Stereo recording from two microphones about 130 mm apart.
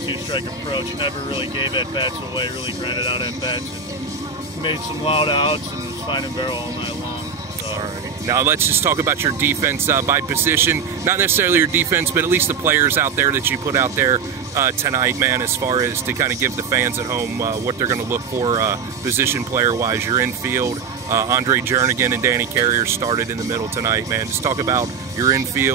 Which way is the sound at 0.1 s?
40° left (ahead or behind).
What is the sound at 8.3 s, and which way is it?
Speech, 20° right (ahead or behind).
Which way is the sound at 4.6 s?
45° left (ahead or behind).